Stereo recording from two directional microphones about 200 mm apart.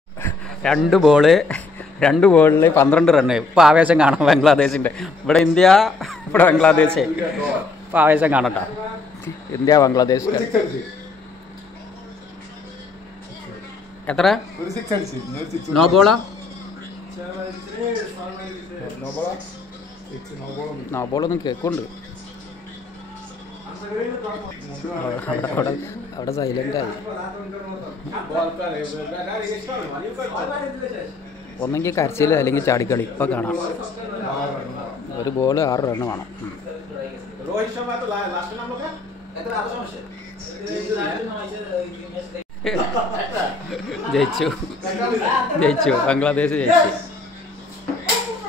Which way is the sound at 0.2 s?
5° left (ahead or behind).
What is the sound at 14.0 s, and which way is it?
Speech, centre (ahead or behind).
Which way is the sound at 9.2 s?
15° left (ahead or behind).